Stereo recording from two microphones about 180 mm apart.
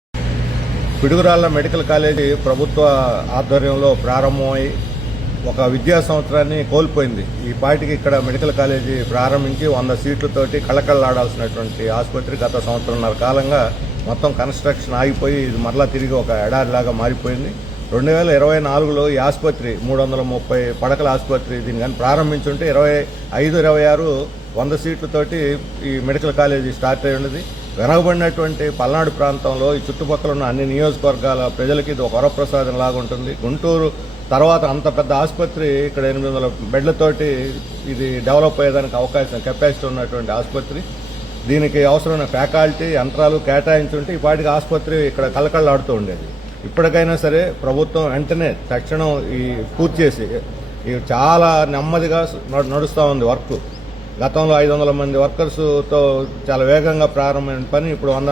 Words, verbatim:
Piduguralla medical college ప్రభుత్వ ఆధ్వర్యంలో ప్రారంభమై ఒక విద్యా సంవత్సరాన్ని కోల్పోయింది. ఈ పాటికి ఇక్కడ మెడికల్ కాలేజీ ప్రారంభించి వంద సీట్లతోటి కళకళలాడాల్సినటువంటి ఆసుపత్రి గత సంవత్సరంన్నర కాలంగా మొత్తం కన్స్ట్రక్షన్ ఆగిపోయి ఇది మరలా తిరిగి ఒక ఎడారిలాగా మారిపోయింది. రెండు వేల ఇరవై నాలుగులో ఈ ఆసుపత్రి మూడు వందల ముప్పై పడకల ఆసుపత్రి దీన్ని కానీ ప్రారంభించుంటే ఇరవై ఐదు ఇరవై ఆరు వంద సీట్లతోటి ఈ మెడికల్ కాలేజీ స్టార్ట్ అయి ఉన్నది. వెనకబడినటువంటి పల్నాడు ప్రాంతంలో ఈ చుట్టుపక్కల ఉన్న అన్ని నియోజకవర్గాల ప్రజలకి ఇది ఒక వరప్రసాదం లాగా ఉంటుంది. గుంటూరు తర్వాత అంత పెద్ద ఆసుపత్రి ఇక్కడ ఎనిమిది వందల బెడ్లతోటి ఇది డెవలప్ అయ్యేదానికి అవకాశం కెపాసిటీ ఉన్నటువంటి ఆసుపత్రి. దీనికి అవసరమైన ఫ్యాకల్టీ యంత్రాలు కేటాయించుంటే ఈ పాటికి ఆసుపత్రి ఇక్కడ కలకళ్ళాడుతూ ఉండేది. ఇప్పటికైనా సరే ప్రభుత్వం వెంటనే తక్షణం ఈ పూర్తి చేసి చాలా నెమ్మదిగా నడుస్తూ ఉంది వర్క్. గతంలో ఐదు వందల మంది వర్కర్స్తో చాలా వేగంగా ప్రారంభమైన పని ఇప్పుడు వంద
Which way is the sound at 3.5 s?
20° right (ahead or behind).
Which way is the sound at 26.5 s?
5° right (ahead or behind).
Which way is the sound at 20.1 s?
5° right (ahead or behind).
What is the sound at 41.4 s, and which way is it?
A man's voice, 5° right (ahead or behind).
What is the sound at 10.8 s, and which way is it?
A man's voice, centre (ahead or behind).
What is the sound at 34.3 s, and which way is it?
Speech, 5° right (ahead or behind).